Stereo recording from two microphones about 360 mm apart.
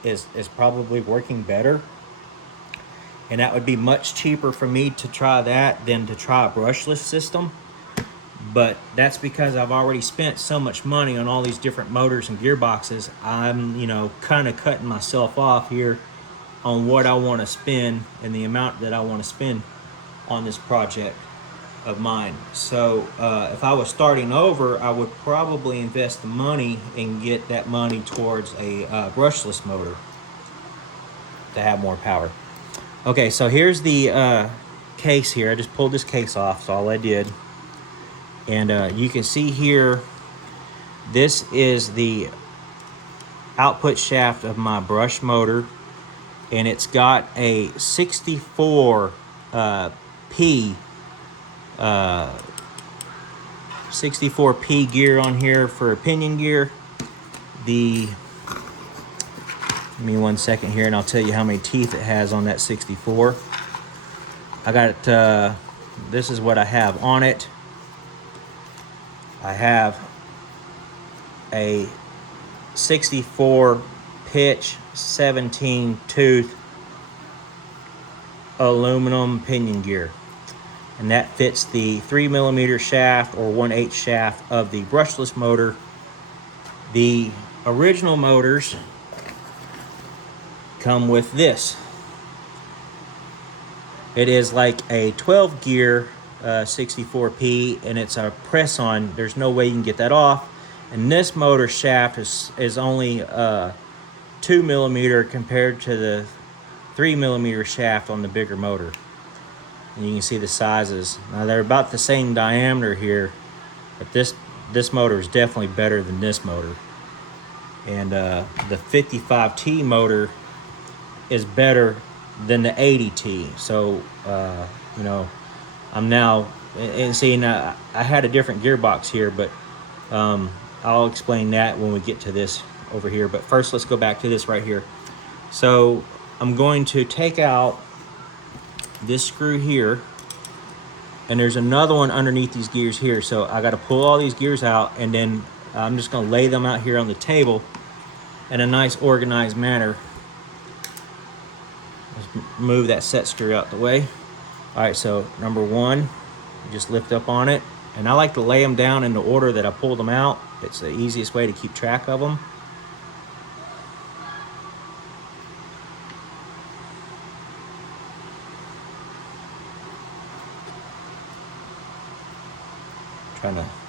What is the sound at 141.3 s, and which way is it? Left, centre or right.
Speech, centre.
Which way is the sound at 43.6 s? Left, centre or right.
Centre.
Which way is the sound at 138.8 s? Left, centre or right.
Centre.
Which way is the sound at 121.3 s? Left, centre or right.
Centre.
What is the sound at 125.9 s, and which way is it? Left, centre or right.
Speech, centre.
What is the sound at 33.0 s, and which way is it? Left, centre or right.
Speech, centre.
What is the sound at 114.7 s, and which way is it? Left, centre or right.
Speech, centre.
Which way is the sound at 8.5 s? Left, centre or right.
Right.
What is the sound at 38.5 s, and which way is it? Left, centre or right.
Speech, centre.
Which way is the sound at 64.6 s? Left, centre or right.
Centre.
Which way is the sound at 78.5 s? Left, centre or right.
Centre.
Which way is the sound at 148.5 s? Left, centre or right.
Centre.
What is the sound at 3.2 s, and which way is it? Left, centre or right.
Speech, right.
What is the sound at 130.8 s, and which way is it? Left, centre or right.
Speech, centre.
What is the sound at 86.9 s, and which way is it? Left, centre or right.
Speech, centre.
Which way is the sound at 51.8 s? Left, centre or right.
Centre.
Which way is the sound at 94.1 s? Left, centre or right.
Centre.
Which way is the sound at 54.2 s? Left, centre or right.
Centre.